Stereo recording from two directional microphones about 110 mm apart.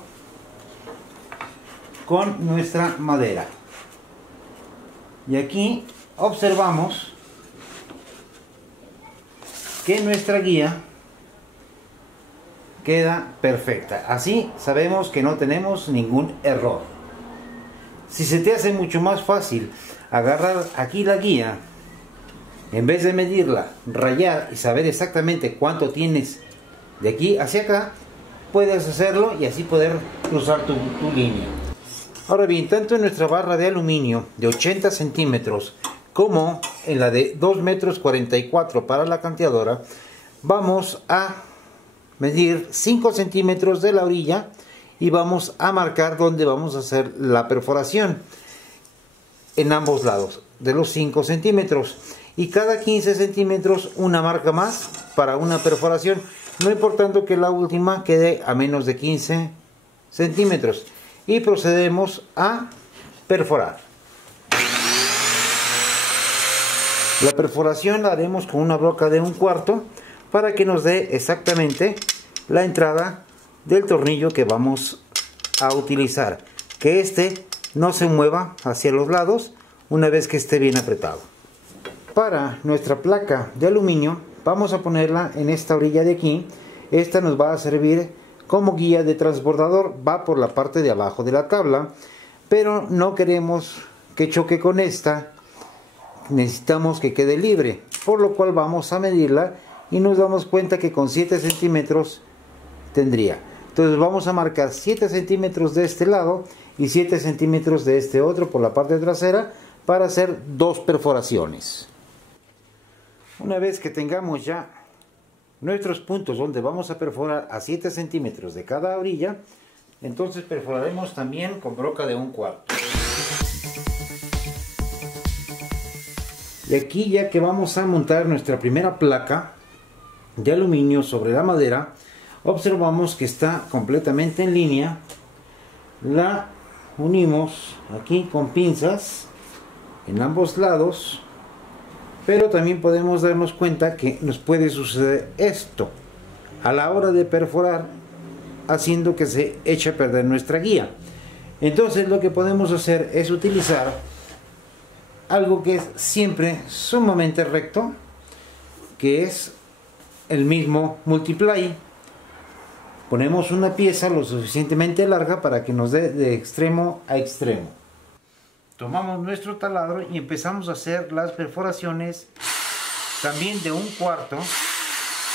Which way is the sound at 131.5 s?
55° left (ahead or behind).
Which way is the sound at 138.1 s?
55° left (ahead or behind).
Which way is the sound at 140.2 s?
55° left (ahead or behind).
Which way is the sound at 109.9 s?
30° left (ahead or behind).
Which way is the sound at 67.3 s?
35° left (ahead or behind).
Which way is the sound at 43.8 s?
30° left (ahead or behind).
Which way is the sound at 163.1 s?
45° left (ahead or behind).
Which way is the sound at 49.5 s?
30° left (ahead or behind).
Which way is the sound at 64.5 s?
Centre (ahead or behind).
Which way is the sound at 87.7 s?
35° left (ahead or behind).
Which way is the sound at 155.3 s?
50° left (ahead or behind).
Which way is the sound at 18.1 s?
25° right (ahead or behind).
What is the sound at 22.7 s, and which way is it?
Speech, 30° right (ahead or behind).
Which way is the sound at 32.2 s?
35° left (ahead or behind).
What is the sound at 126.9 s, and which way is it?
Speech, 40° left (ahead or behind).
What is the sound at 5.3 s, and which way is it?
Speech, 15° right (ahead or behind).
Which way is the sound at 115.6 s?
20° left (ahead or behind).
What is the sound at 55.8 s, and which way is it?
Speech, 30° left (ahead or behind).